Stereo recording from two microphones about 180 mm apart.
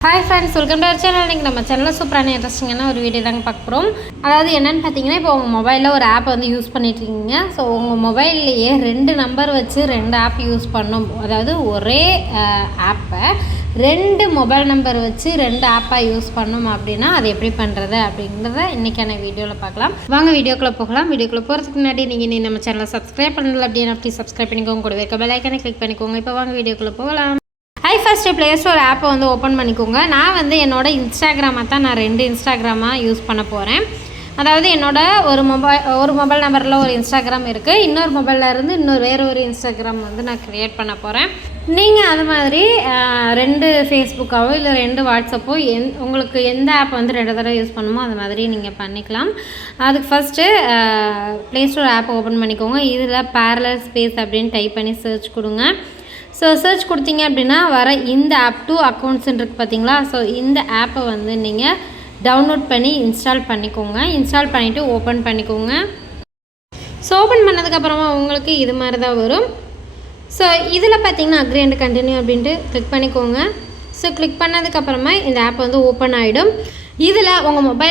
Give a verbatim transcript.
Hi friends, welcome to our channel. இன்றைக்கி நம்ம சேனலில் சூப்பரான இன்ட்ரெஸ்டிங்கான ஒரு வீடியோ தாங்க பார்க்க போகிறோம். அதாவது என்னென்னு பார்த்தீங்கன்னா, இப்போ உங்கள் மொபைலில் ஒரு ஆப் வந்து யூஸ் பண்ணிட்டுருக்கீங்க. ஸோ உங்கள் மொபைல்லையே ரெண்டு நம்பர் வச்சு ரெண்டு ஆப் யூஸ் பண்ணோம். அதாவது ஒரே ஆப்பை ரெண்டு மொபைல் நம்பர் வச்சு ரெண்டு ஆப்பாக யூஸ் பண்ணோம் அப்படின்னா அது எப்படி பண்ணுறது அப்படிங்கிறத இன்றைக்கான வீடியோவில் பார்க்கலாம். வாங்க வீடியோக்குள்ளே போகலாம். வீடியோக்குள்ளே போகிறதுக்கு முன்னாடி நீங்கள் நீ நம்ம சேனலை சப்ஸ்கிரைப் பண்ணல அப்படின்னா ப்ளீஸ் சப்ஸ்கிரைப் பண்ணிக்கோங்க. கூட இருக்க பெல் ஐக்கானை கிளிக் பண்ணிக்கோங்க. இப்போ வாங்க வீடியோக்குள்ளே போகலாம். ஐ ஃபஸ்ட்டு ப்ளே ஸ்டோர் ஆப்பை வந்து ஓப்பன் பண்ணிக்கோங்க. நான் வந்து என்னோடய இன்ஸ்டாகிராமை தான் நான் ரெண்டு இன்ஸ்டாகிராமாக யூஸ் பண்ண போகிறேன். அதாவது என்னோடய ஒரு மொபைல் ஒரு மொபைல் நம்பரில் ஒரு இன்ஸ்டாகிராம் இருக்குது. இன்னொரு மொபைலில் இருந்து இன்னொரு வேறு ஒரு இன்ஸ்டாகிராம் வந்து நான் க்ரியேட் பண்ண போகிறேன். நீங்கள் அது மாதிரி ரெண்டு ஃபேஸ்புக்காவோ இல்லை ரெண்டு வாட்ஸ்அப்போ எந் உங்களுக்கு எந்த ஆப் வந்து ரெண்டு தடவை யூஸ் பண்ணுமோ அது மாதிரி நீங்கள் பண்ணிக்கலாம். அதுக்கு ஃபஸ்ட்டு ப்ளே ஸ்டோர் ஆப்பை ஓப்பன் பண்ணிக்கோங்க. இதில் பேரலல் ஸ்பேஸ் அப்படின்னு டைப் பண்ணி சர்ச் கொடுங்க. ஸோ சர்ச் கொடுத்தீங்க அப்படின்னா வர இந்த ஆப் டூ அக்கௌண்ட்ஸ்ன்னு இருக்குது பார்த்தீங்களா. ஸோ இந்த ஆப்பை வந்து நீங்கள் டவுன்லோட் பண்ணி இன்ஸ்டால் பண்ணிக்கோங்க. இன்ஸ்டால் பண்ணிவிட்டு ஓப்பன் பண்ணிக்கோங்க. ஸோ ஓப்பன் பண்ணதுக்கப்புறமா உங்களுக்கு இது மாதிரி தான் வரும். ஸோ இதில் பார்த்தீங்கன்னா அக்ரி அண்ட் கண்டினியூ அப்படின்ட்டு கிளிக் பண்ணிக்கோங்க. ஸோ கிளிக் பண்ணதுக்கப்புறமா இந்த ஆப் வந்து ஓப்பன் ஆகிடும். இதில் உங்கள் மொபைல்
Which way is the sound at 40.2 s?
Centre (ahead or behind).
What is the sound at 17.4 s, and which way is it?
A woman's voice, 5° left (ahead or behind).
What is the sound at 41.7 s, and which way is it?
A woman's voice, 10° left (ahead or behind).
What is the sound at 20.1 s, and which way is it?
A woman's voice, 10° right (ahead or behind).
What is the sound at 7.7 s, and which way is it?
A woman's voice, 15° left (ahead or behind).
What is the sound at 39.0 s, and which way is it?
A woman's voice, 15° left (ahead or behind).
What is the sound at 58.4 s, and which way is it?
A woman's voice, centre (ahead or behind).